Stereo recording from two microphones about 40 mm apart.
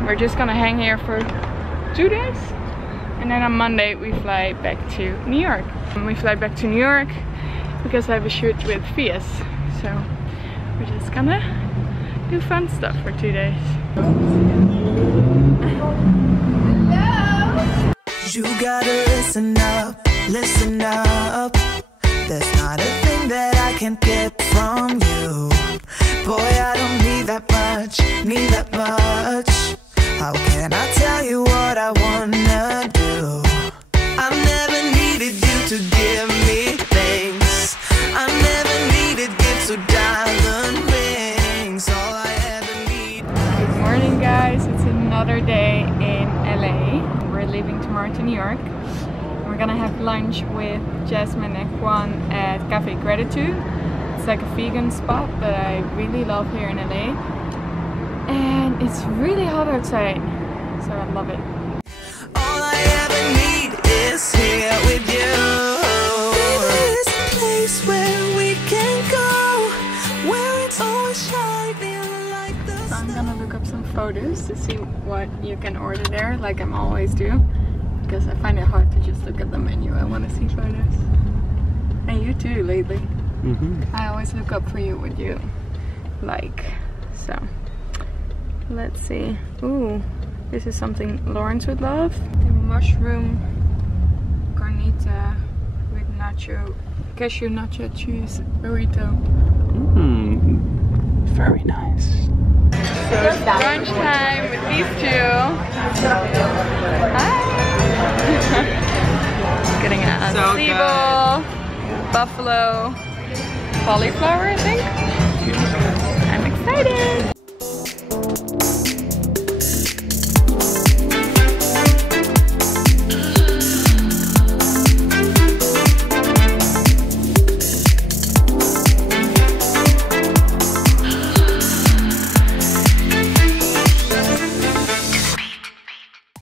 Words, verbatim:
We're just gonna hang here for two days. And then on Monday we fly back to New York. And we fly back to New York because I have a shoot with Fias. So we're just gonna do fun stuff for two days. You gotta listen up, listen up. There's not a thing that I can't get from you. Boy, I don't need that much, need that much. How can I tell you what I wanna do? I never needed you to give me things. I never needed gifts or diamond rings. All I ever need. Good morning, guys. It's another day in L A. We're leaving tomorrow to New York. We're gonna have lunch with Jasmine and Juan at Cafe Gratitude. It's like a vegan spot that I really love here in L A. And it's really hot outside, so I love it. All I ever need is here with you. Baby, there's a place where we can go, where it's always shining like the sun. So I'm gonna look up some photos to see what you can order there, like I'm always do. Because I find it hard to just look at the menu. I want to see photos. And you too, lately. Mm-hmm. I always look up for you what you like. So let's see. Ooh, this is something Lawrence would love. A mushroom carnita with nacho, cashew nacho cheese burrito. Mmm, very nice. So it's lunch time with these two. Hi. Getting a so Siebel, buffalo, cauliflower, I think. I'm excited.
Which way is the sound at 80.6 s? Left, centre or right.
Centre.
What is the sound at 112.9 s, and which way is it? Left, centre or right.
Music, centre.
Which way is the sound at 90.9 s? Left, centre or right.
Right.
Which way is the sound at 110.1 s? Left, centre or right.
Centre.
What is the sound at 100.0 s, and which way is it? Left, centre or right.
Speech, right.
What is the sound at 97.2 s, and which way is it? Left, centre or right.
Speech, centre.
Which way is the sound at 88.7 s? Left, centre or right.
Right.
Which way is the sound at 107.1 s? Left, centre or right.
Centre.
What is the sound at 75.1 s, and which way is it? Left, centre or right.
Speech, centre.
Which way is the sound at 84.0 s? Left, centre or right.
Centre.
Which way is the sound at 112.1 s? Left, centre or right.
Left.